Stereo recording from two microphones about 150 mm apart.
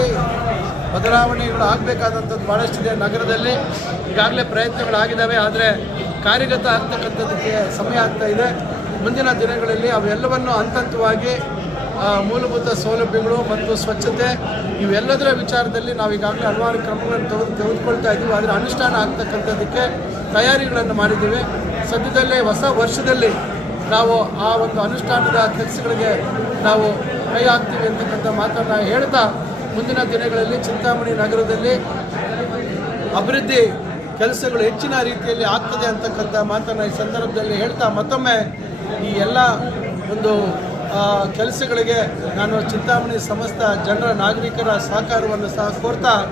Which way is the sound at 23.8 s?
10° right (ahead or behind).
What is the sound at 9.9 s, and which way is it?
A man's voice, 10° right (ahead or behind).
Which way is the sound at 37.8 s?
10° right (ahead or behind).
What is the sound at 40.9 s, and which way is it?
Speech, 5° right (ahead or behind).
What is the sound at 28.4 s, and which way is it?
A man's voice, 5° right (ahead or behind).